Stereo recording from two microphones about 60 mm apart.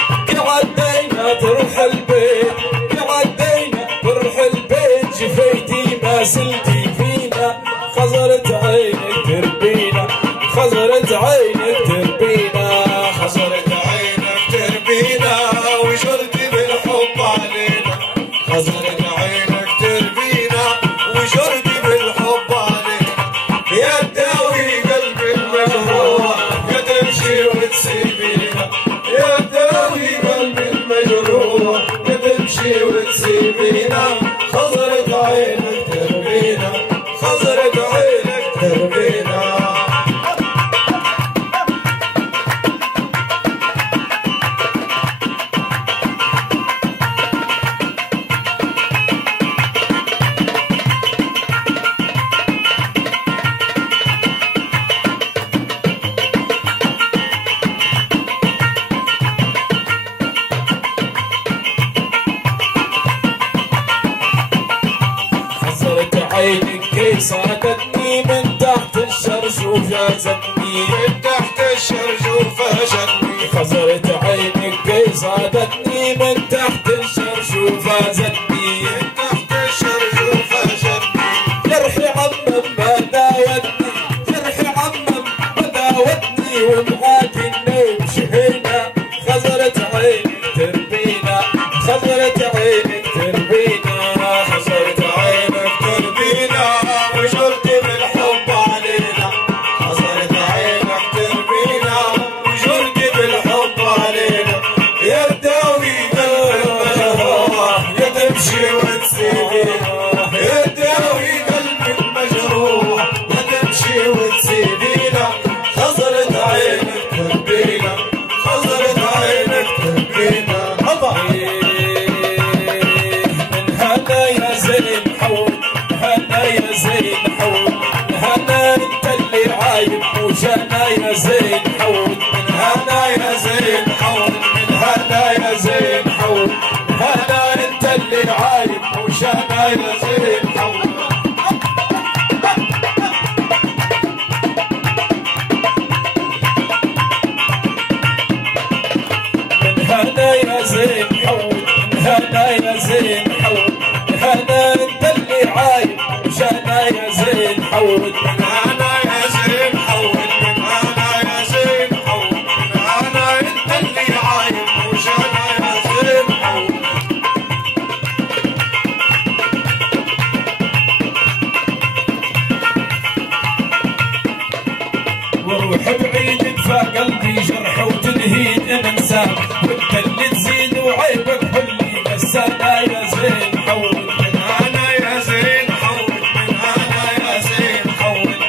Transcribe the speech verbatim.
عدينا تروح البيت عدينا تروح البيت جفيتي ما سلتي فينا خزرت عينك تربينا خزرت عينك تربينا خزرت عينك تربينا وجرتي بالحب علينا خزرت عينك تربينا وجرتي بالحب علينا يا تداوي قلبي المجروح يا تمشي وتسيبينا يا تداوي قلبي المجروح يا تمشي وتسيبينا خزرت عينك تربينا خزرت عينك تربينا عينك كي صادتني من تحت الشرشوف جازتني من تحت الشرشوف فاجتني خزرت عينك كي صادتني من تحت الشرشوف فازتني من تحت الشرشوف فاجتني جرحي عمم ما داوتني جرحي عمم ما داوتني ومعاك النوم شهينا خزرت عينك تربينا خزرت عينك تربينا خزرت عينك تربينا وجرتي بالحب علينا خزرت عينك تربينا وجرتي بالحب علينا يا تداوي قلب المجروح يا تمشي وتسيبينا يا تداوي قلب المجروح يا تمشي وتسيبينا خزرت عينك تربينا خزرت عينك تربينا من هنا يا زين حول هنا يا زين حول هنا انت اللي عايب وجانا يا زين حول من هنا يا زين حول من هنا يا زين حول هنا انت اللي عايب وجانا يا زين حول من هنا يا زين حول من هنا يا زين حول هنا انت اللي عايب وجانا يا زين حول من هنا يا زين حول من هنا يا زين حول من هنا انت اللي عايب وجانا يا زين حول وروح بعيدك فقلبي جرح وتنهيد انسان وانت اللي تزيد وعيبك كلي بس انا يا زين حول من هنا يا زين حول من هنا يا زين حول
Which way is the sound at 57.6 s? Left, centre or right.
Centre.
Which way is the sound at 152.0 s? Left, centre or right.
Centre.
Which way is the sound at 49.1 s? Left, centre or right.
Centre.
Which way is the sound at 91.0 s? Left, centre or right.
Centre.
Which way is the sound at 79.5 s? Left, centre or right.
Centre.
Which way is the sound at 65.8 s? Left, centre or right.
Centre.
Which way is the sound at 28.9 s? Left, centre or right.
Left.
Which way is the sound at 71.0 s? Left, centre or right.
Centre.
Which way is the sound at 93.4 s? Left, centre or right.
Centre.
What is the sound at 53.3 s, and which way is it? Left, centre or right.
Music, centre.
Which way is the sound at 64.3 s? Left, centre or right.
Centre.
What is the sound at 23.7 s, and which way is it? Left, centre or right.
Music, centre.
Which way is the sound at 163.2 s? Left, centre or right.
Centre.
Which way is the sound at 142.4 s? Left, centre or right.
Left.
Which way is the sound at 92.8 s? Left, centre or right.
Left.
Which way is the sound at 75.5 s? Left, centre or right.
Centre.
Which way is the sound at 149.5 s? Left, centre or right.
Centre.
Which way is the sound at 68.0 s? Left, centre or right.
Centre.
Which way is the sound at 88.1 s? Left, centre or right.
Centre.